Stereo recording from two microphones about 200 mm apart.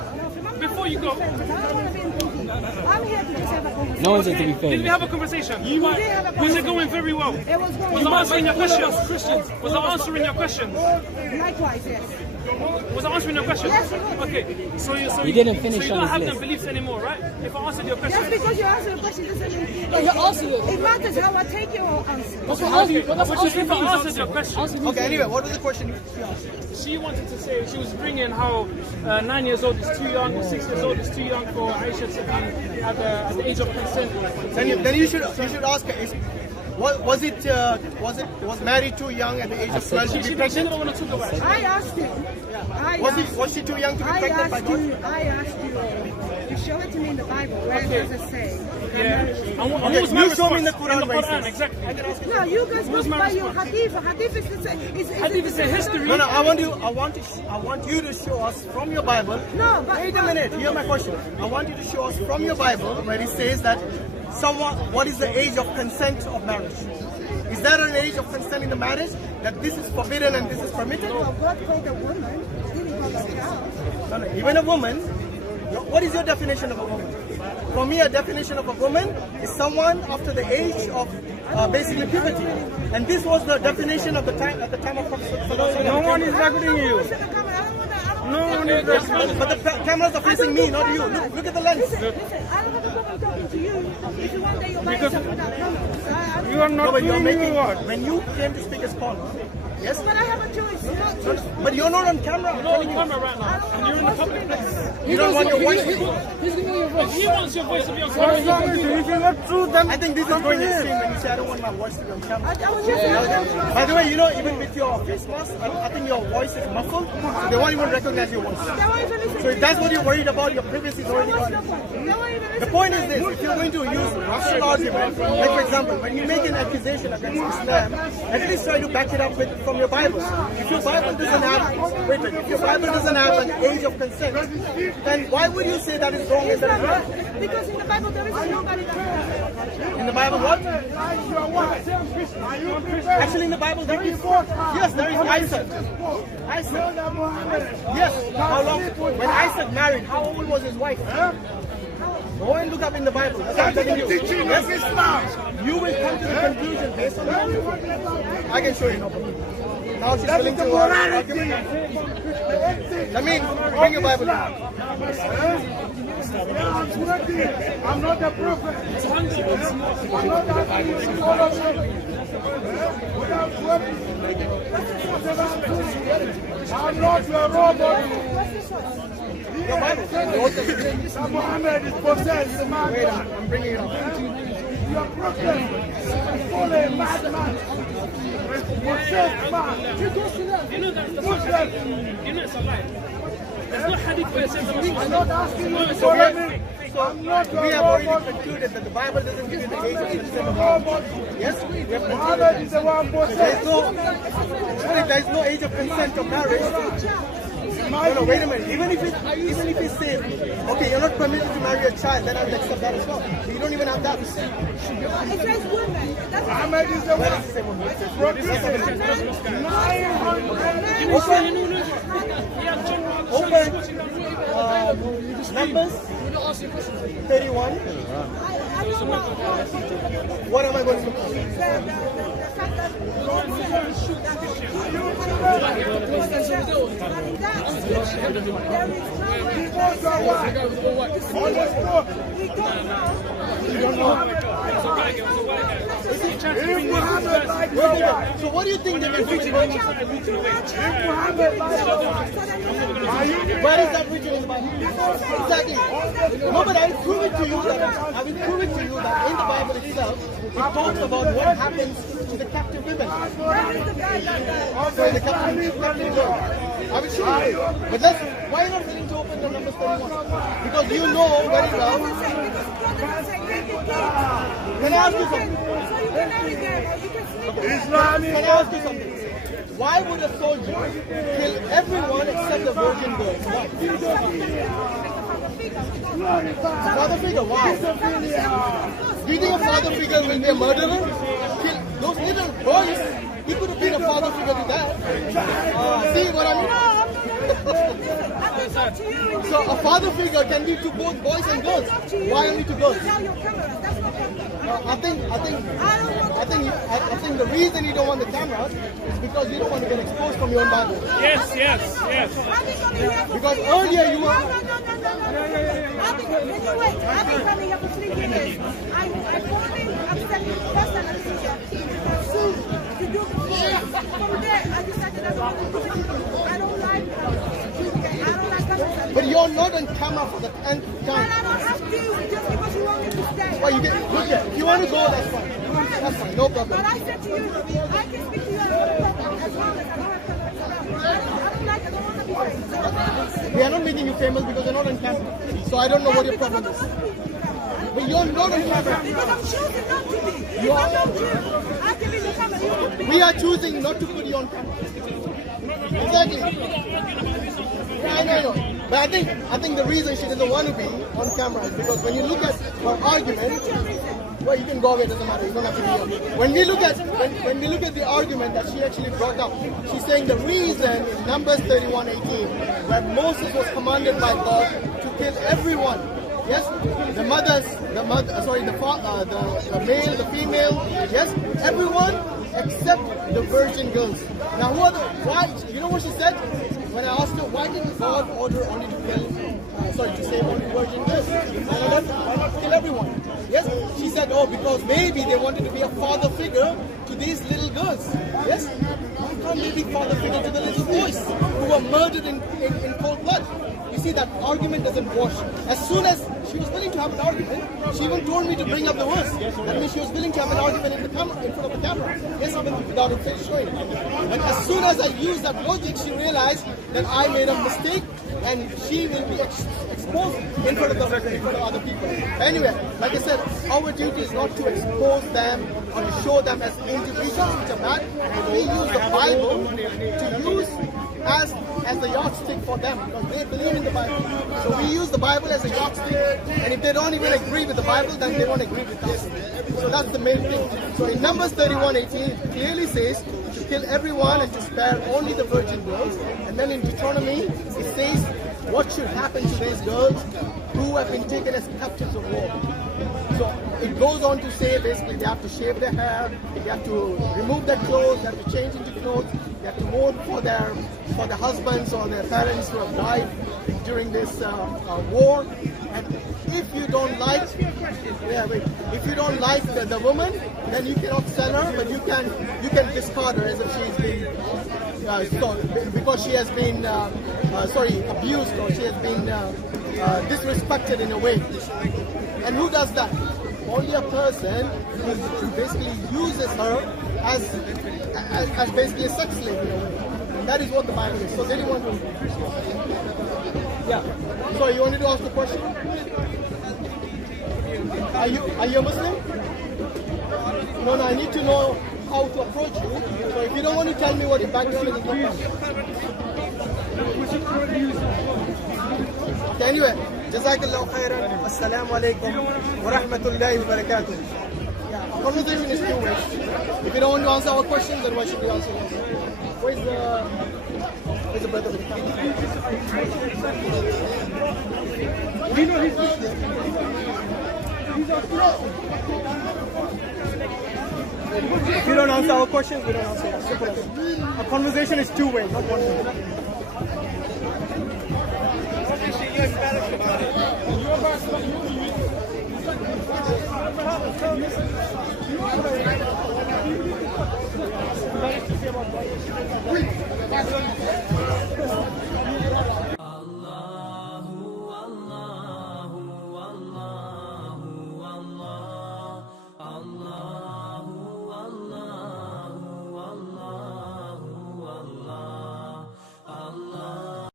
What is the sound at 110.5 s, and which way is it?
Speech, 10° right (ahead or behind).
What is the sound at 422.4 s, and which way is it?
Speech, 25° left (ahead or behind).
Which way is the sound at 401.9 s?
25° left (ahead or behind).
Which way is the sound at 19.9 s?
30° right (ahead or behind).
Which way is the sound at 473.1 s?
20° left (ahead or behind).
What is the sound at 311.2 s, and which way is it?
Speech, 45° right (ahead or behind).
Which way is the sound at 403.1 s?
25° left (ahead or behind).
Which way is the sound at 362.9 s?
25° left (ahead or behind).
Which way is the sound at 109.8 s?
10° left (ahead or behind).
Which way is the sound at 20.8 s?
50° left (ahead or behind).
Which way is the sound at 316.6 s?
55° left (ahead or behind).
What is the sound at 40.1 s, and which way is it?
Speech, 20° right (ahead or behind).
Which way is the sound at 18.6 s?
55° left (ahead or behind).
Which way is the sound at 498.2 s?
25° left (ahead or behind).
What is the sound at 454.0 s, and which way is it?
Speech, 20° left (ahead or behind).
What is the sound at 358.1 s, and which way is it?
Speech, 25° left (ahead or behind).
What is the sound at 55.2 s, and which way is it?
Speech, 15° right (ahead or behind).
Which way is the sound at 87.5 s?
55° left (ahead or behind).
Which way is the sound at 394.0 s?
30° left (ahead or behind).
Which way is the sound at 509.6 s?
25° left (ahead or behind).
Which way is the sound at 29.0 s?
15° right (ahead or behind).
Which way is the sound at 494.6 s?
25° left (ahead or behind).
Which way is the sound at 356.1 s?
20° left (ahead or behind).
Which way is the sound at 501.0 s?
25° left (ahead or behind).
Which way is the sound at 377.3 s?
25° left (ahead or behind).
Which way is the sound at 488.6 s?
20° left (ahead or behind).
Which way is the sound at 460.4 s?
20° left (ahead or behind).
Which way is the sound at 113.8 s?
10° left (ahead or behind).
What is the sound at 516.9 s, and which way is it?
A man's voice, 25° left (ahead or behind).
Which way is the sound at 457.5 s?
20° left (ahead or behind).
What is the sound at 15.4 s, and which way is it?
Speech, 30° right (ahead or behind).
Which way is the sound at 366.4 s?
20° left (ahead or behind).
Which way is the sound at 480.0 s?
20° left (ahead or behind).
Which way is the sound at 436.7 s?
20° left (ahead or behind).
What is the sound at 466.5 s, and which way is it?
Speech, 20° left (ahead or behind).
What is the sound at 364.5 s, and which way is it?
Speech, 25° left (ahead or behind).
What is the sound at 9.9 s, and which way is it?
A man's voice, 5° right (ahead or behind).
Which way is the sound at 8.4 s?
5° right (ahead or behind).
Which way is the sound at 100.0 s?
60° left (ahead or behind).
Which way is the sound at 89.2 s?
10° left (ahead or behind).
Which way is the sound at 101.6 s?
10° left (ahead or behind).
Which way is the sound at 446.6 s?
20° left (ahead or behind).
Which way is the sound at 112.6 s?
60° left (ahead or behind).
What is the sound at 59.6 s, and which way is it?
Speech, 60° left (ahead or behind).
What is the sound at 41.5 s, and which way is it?
Speech, 60° left (ahead or behind).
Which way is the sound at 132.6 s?
10° left (ahead or behind).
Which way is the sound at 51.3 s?
10° right (ahead or behind).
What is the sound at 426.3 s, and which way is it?
A man's voice, 20° left (ahead or behind).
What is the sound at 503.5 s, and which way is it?
A man's voice, 25° left (ahead or behind).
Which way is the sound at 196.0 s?
5° left (ahead or behind).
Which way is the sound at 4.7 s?
5° right (ahead or behind).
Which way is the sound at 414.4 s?
25° left (ahead or behind).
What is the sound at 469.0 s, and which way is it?
Speech, 20° left (ahead or behind).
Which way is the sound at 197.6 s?
5° left (ahead or behind).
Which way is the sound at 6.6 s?
5° right (ahead or behind).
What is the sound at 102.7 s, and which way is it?
Speech, 20° right (ahead or behind).